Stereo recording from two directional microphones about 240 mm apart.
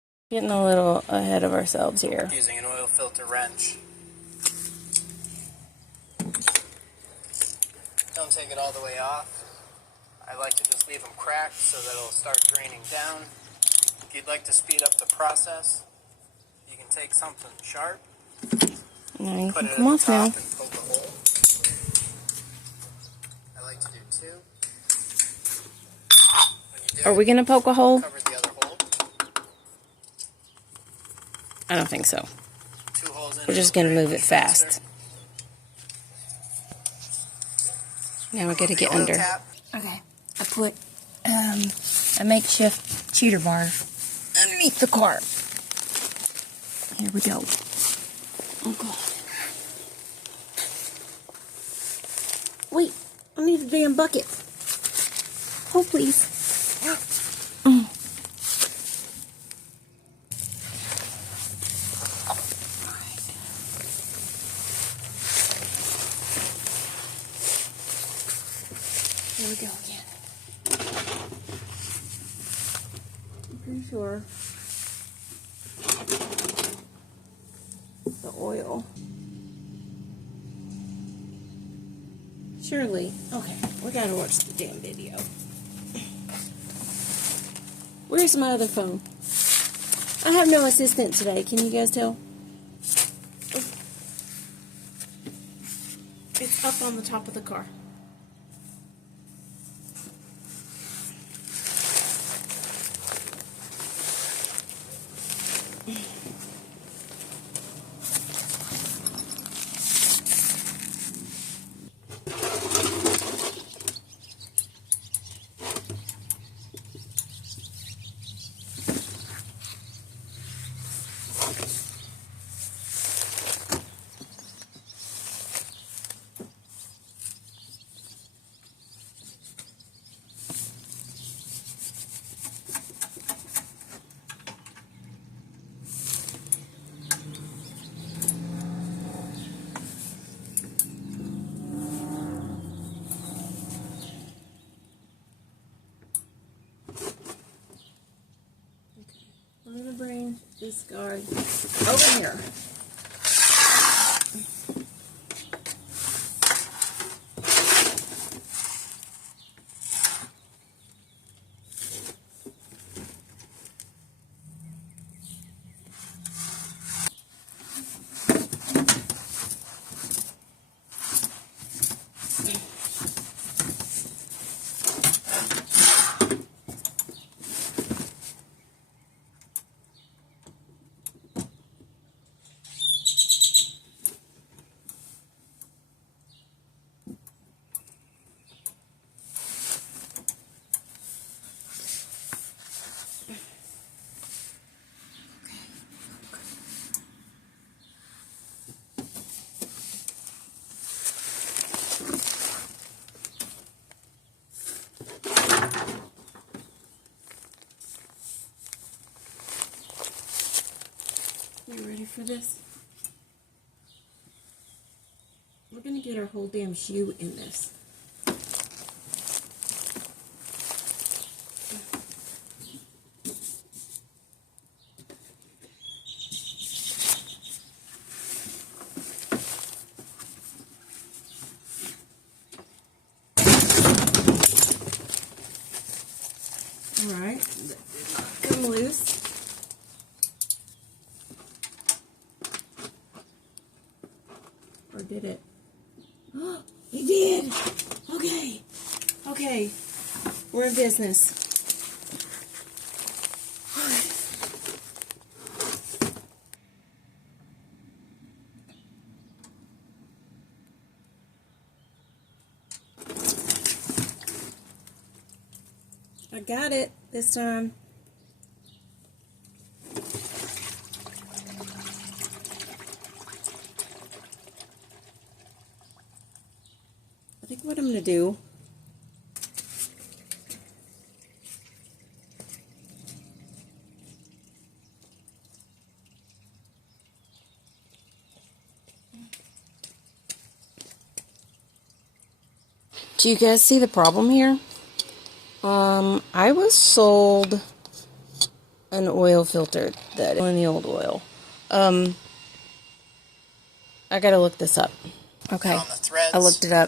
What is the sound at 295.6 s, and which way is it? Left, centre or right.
Speech, left.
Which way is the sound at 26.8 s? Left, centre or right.
Centre.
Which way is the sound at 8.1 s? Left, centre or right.
Centre.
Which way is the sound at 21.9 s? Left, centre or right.
Centre.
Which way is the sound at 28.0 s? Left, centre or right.
Centre.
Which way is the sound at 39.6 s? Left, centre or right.
Centre.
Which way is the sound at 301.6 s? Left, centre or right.
Centre.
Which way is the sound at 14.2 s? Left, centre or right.
Right.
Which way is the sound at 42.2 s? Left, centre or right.
Centre.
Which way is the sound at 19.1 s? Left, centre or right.
Centre.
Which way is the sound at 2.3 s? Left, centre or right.
Right.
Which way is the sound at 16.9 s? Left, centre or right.
Centre.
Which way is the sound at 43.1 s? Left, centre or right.
Right.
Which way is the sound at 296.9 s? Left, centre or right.
Centre.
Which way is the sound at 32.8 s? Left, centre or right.
Centre.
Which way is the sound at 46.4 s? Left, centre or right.
Left.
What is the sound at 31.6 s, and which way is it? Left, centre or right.
Speech, centre.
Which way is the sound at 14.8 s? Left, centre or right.
Centre.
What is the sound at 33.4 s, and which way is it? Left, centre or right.
Speech, centre.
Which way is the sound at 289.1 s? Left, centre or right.
Right.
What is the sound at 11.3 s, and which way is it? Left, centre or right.
Mechanisms, right.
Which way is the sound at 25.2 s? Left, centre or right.
Left.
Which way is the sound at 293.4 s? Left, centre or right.
Left.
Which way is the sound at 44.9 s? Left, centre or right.
Centre.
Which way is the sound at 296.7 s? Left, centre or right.
Left.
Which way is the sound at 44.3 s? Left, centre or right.
Right.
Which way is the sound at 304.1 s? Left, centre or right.
Centre.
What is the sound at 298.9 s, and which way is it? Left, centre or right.
Speech, centre.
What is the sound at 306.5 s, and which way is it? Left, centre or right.
Speech, centre.